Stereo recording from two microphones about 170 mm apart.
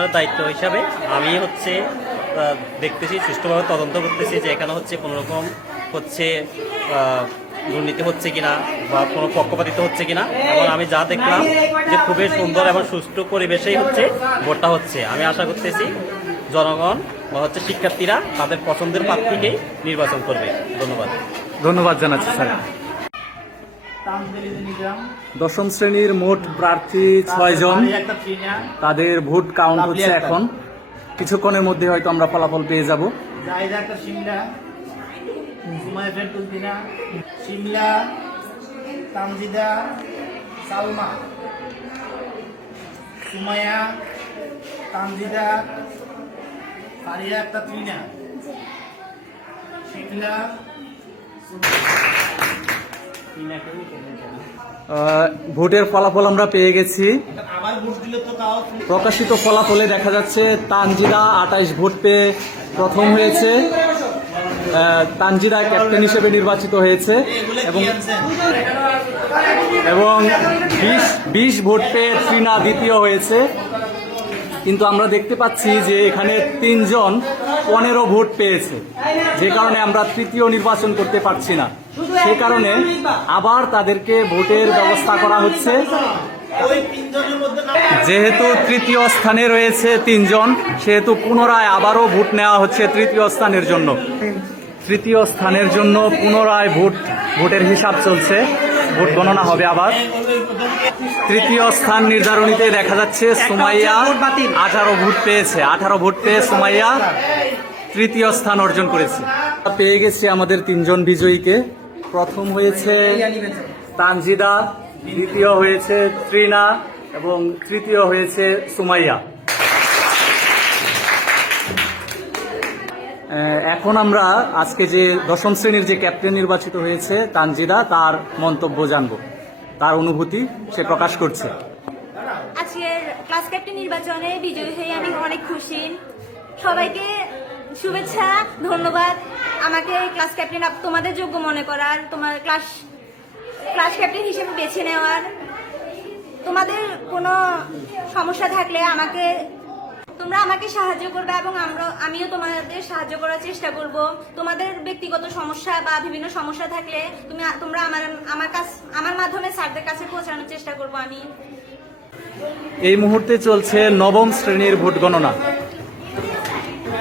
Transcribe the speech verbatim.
দায়িত্ব হিসাবে আমি হচ্ছে দেখতেছি, সুষ্ঠুভাবে তদন্ত করতেছি যে এখানে হচ্ছে কোনো রকম হচ্ছে দুর্নীতি হচ্ছে কিনা বা কোনো পক্ষপাতিত্ব হচ্ছে কিনা। এবং আমি যা দেখলাম যে খুবই সুন্দর এবং সুষ্ঠু পরিবেশেই হচ্ছে ভোটটা হচ্ছে। আমি আশা করতেছি জনগণ বা হচ্ছে শিক্ষার্থীরা তাদের পছন্দের প্রার্থীকেই নির্বাচন করবে। ধন্যবাদ ধন্যবাদ জানাচ্ছি স্যার। দশম শ্রেণীর মোট প্রার্থী ছয় জন, তাদের ভোট কাউন্ট হচ্ছে এখন। কিছুক্ষণের মধ্যে হয়তো আমরা ফলাফল পেয়ে যাব। শিমলা, তামজিদা, সালমা, সুমাইয়া, তামজিদা, ফারিয়া একটা ত্রিনা, শিমলা। ভোটের ফলাফল আমরা পেয়ে গেছি। প্রকাশিত ফলাফলে দেখা যাচ্ছে তানজিদা আটাইশ ভোট পেয়ে প্রথম হয়েছে। তানজিদা ক্যাপ্টেন হিসেবে নির্বাচিত হয়েছে এবং এবং বিশ বিশ ভোট পেয়ে ত্রিনা দ্বিতীয় হয়েছে। কিন্তু আমরা দেখতে পাচ্ছি যে এখানে তিনজন পনেরো ভোট পেয়েছে, যে কারণে আমরা তৃতীয় নির্বাচন করতে পারছি না। সে কারণে আবার তাদেরকে ভোটের ব্যবস্থা করা হচ্ছে। যেহেতু তৃতীয় স্থানে রয়েছে তিনজন, সেহেতু পুনরায় আবারও ভোট নেওয়া হচ্ছে তৃতীয় স্থানের জন্য। তৃতীয় স্থানের জন্য পুনরায় ভোট ভোটের হিসাব চলছে, ভোট গণনা হবে আবার। তৃতীয় স্থান নির্ধারণীতে দেখা যাচ্ছে সুমাইয়া আঠারো ভোট পেয়েছে। আঠারো ভোট পেয়ে সুমাইয়া তৃতীয় স্থান অর্জন করেছে। পেয়ে গেছি আমাদের তিনজন বিজয়ীকে। প্রথম হয়েছে তানজিদা, দ্বিতীয় হয়েছে ত্রিনা এবং তৃতীয় হয়েছে সুমাইয়া। এখন আমরা আজকে যে দশম শ্রেণীর যে ক্যাপ্টেন নির্বাচিত হয়েছে তানজিদা, তার মন্তব্য জানবো, তার অনুভূতি সে প্রকাশ করছে। আজকের ক্লাস ক্যাপ্টেন নির্বাচনে বিজয়ী হয়ে আমি অনেক খুশি। সবাইকে শুভেচ্ছা, ধন্যবাদ আমাকে ক্লাস ক্যাপ্টেন তোমাদের যোগ্য মনে করার, তোমার ক্লাস ক্লাস ক্যাপ্টেন হিসেবে বেছে নেওয়ার। তোমাদের কোনো সমস্যা থাকলে আমাকে তোমরা আমাকে সাহায্য করবে এবং আমরা আমিও তোমাদের সাহায্য করার চেষ্টা করব। তোমাদের ব্যক্তিগত সমস্যা বা বিভিন্ন সমস্যা থাকলে তুমি তোমরা আমার আমার কাছ আমার মাধ্যমে স্যারদের কাছে পৌঁছানোর চেষ্টা করব আমি। এই মুহূর্তে চলছে নবম শ্রেণীর ভোট গণনা।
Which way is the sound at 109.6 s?
20° left (ahead or behind).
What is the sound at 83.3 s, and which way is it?
Speech, 20° left (ahead or behind).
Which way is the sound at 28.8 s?
15° left (ahead or behind).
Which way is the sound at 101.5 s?
10° left (ahead or behind).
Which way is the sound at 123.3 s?
15° left (ahead or behind).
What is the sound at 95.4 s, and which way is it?
A man's voice, 10° right (ahead or behind).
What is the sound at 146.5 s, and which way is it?
A woman's voice, 10° left (ahead or behind).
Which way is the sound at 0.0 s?
Centre (ahead or behind).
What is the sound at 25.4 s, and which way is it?
Speech, 15° left (ahead or behind).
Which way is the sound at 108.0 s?
Centre (ahead or behind).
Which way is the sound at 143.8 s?
10° left (ahead or behind).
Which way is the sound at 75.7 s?
25° left (ahead or behind).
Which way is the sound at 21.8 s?
10° left (ahead or behind).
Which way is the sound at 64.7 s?
30° left (ahead or behind).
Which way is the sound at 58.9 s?
30° left (ahead or behind).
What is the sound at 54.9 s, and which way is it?
A man's voice, 15° left (ahead or behind).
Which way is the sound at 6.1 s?
Centre (ahead or behind).